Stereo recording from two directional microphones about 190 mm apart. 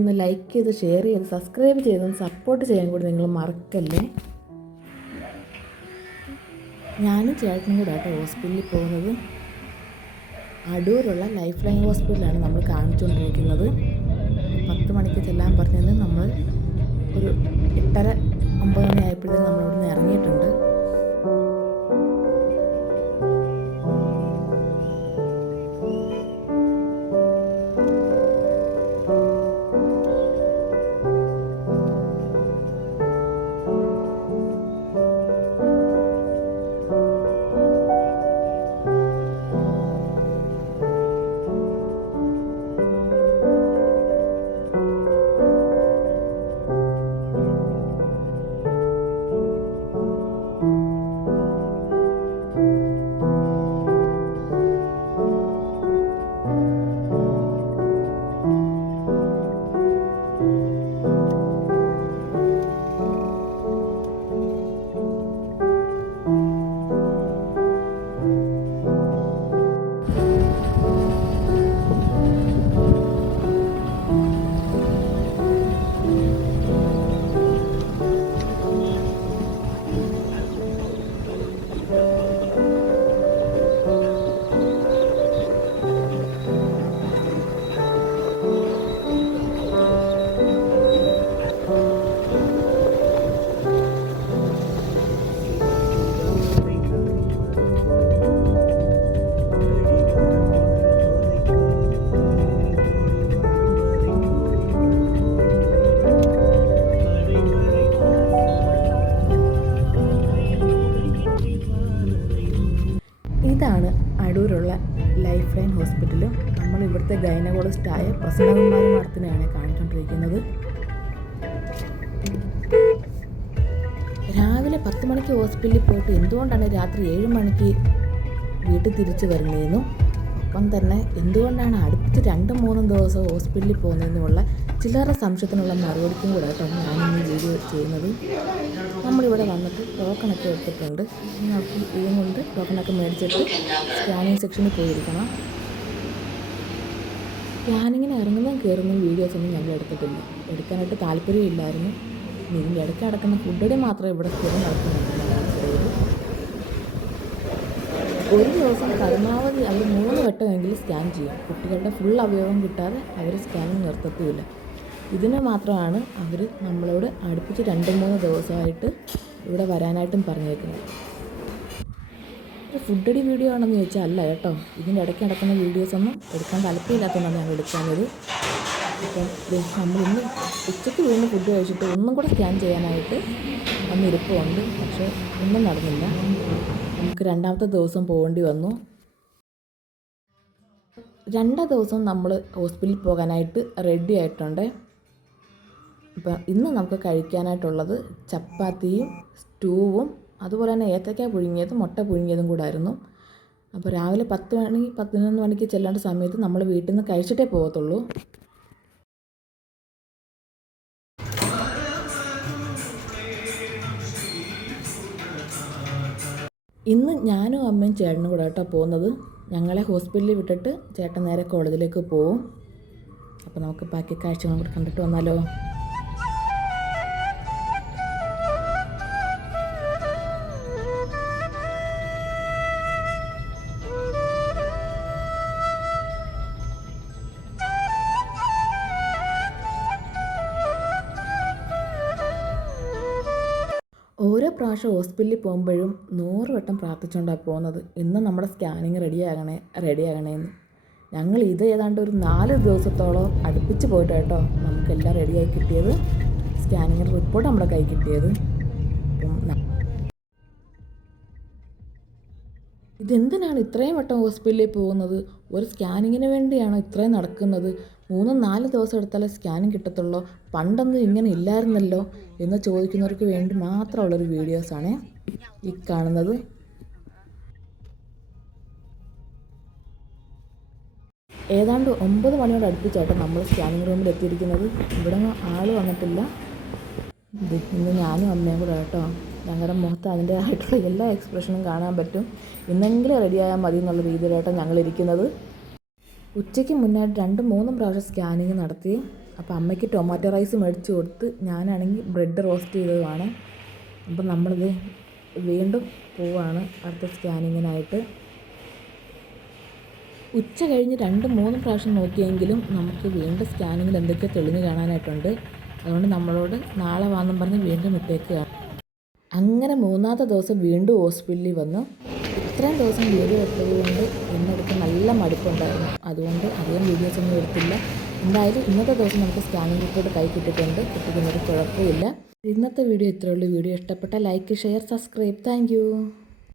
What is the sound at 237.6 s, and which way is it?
Flute, centre (ahead or behind).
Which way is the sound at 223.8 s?
30° right (ahead or behind).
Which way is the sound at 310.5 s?
30° right (ahead or behind).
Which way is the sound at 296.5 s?
15° right (ahead or behind).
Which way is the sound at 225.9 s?
Centre (ahead or behind).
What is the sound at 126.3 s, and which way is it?
Speech, 30° right (ahead or behind).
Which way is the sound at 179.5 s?
Centre (ahead or behind).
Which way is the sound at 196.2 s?
25° right (ahead or behind).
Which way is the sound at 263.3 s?
25° right (ahead or behind).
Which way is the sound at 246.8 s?
25° right (ahead or behind).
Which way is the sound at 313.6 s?
25° right (ahead or behind).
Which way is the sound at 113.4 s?
15° right (ahead or behind).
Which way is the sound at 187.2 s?
30° right (ahead or behind).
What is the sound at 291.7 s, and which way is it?
A woman's voice, 15° right (ahead or behind).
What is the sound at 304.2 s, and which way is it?
A woman's voice, 15° right (ahead or behind).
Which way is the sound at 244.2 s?
25° right (ahead or behind).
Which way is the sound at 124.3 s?
30° right (ahead or behind).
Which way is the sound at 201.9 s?
25° right (ahead or behind).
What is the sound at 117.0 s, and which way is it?
Speech, 15° right (ahead or behind).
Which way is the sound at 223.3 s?
30° right (ahead or behind).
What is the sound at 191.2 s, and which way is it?
Speech, 20° right (ahead or behind).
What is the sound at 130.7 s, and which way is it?
Speech, 20° right (ahead or behind).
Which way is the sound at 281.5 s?
20° right (ahead or behind).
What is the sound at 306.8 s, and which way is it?
A woman's voice, 15° right (ahead or behind).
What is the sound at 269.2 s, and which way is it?
Speech, 20° right (ahead or behind).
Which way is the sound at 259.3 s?
25° right (ahead or behind).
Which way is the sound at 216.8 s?
35° right (ahead or behind).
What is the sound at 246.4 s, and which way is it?
Speech, 20° right (ahead or behind).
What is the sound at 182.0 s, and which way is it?
Speech, 30° right (ahead or behind).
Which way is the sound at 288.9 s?
15° right (ahead or behind).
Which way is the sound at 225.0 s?
30° right (ahead or behind).